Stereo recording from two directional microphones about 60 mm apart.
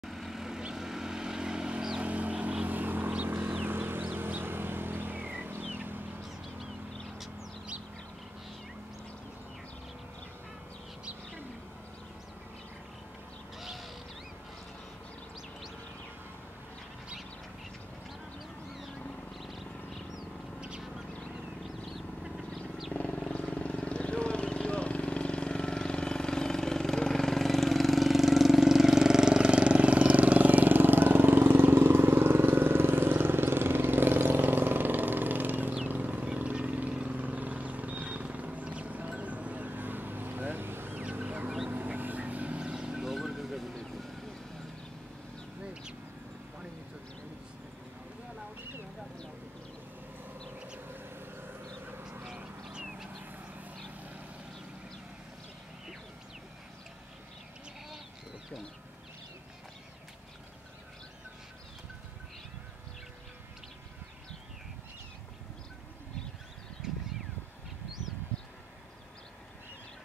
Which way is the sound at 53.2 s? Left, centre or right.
Right.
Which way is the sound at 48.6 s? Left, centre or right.
Right.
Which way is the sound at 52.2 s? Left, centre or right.
Centre.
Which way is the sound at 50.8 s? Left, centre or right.
Right.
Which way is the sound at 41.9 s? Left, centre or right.
Right.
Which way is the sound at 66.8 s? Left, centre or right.
Centre.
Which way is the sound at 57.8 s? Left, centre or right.
Centre.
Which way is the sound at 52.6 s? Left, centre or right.
Centre.